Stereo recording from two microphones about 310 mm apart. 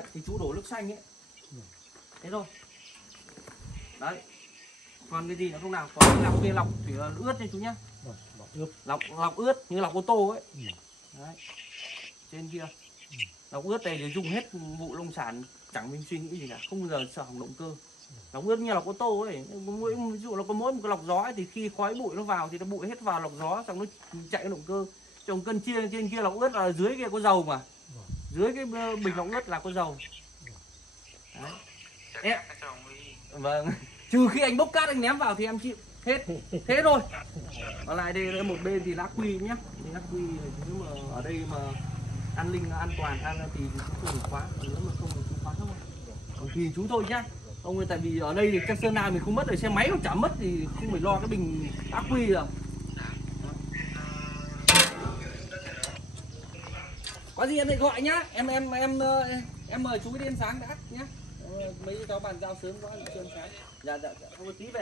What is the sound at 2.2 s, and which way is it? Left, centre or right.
Speech, centre.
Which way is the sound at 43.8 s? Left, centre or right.
Centre.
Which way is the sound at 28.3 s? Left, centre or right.
Centre.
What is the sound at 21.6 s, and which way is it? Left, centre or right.
Cricket, centre.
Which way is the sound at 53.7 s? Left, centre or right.
Centre.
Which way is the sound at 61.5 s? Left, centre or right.
Centre.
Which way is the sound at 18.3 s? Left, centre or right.
Centre.